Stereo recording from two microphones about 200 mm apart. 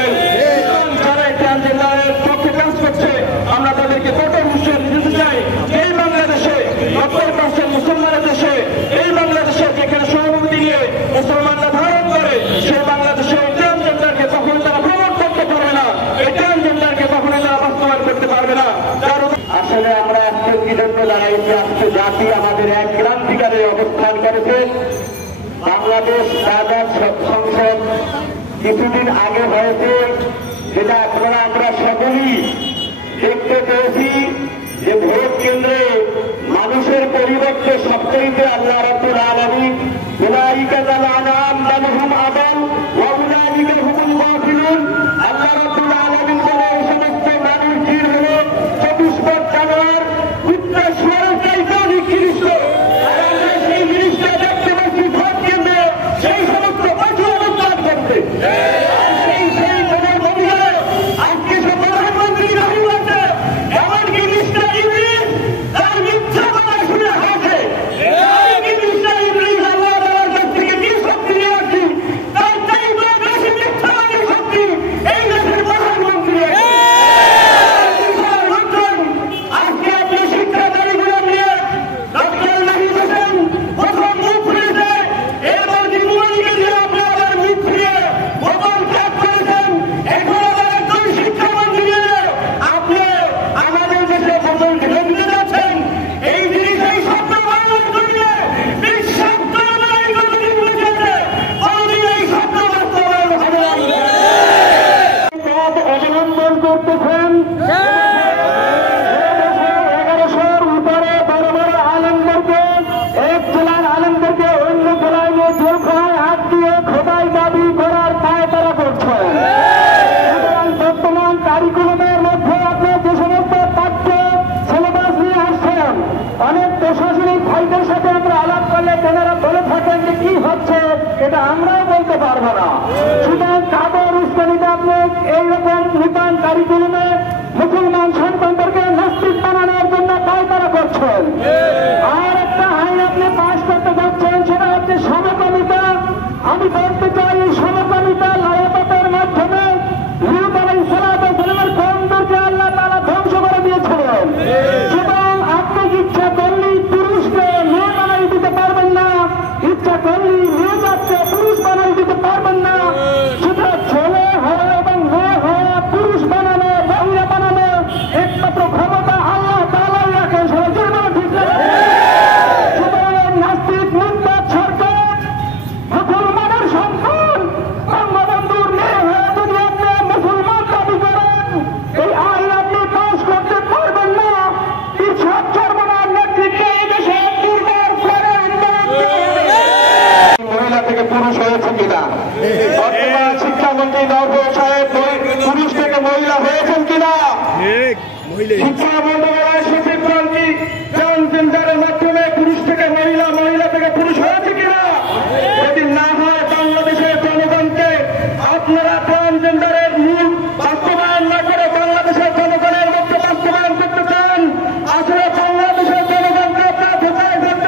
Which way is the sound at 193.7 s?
Centre (ahead or behind).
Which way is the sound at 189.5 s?
35° left (ahead or behind).